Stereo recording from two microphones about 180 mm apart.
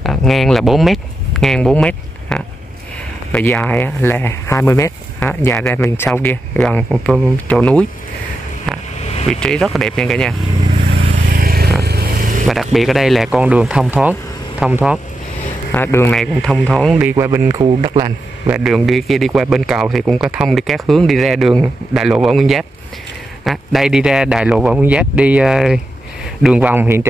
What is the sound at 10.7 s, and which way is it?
Vehicle, 35° right (ahead or behind).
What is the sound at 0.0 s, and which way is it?
Speech, centre (ahead or behind).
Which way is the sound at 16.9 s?
10° right (ahead or behind).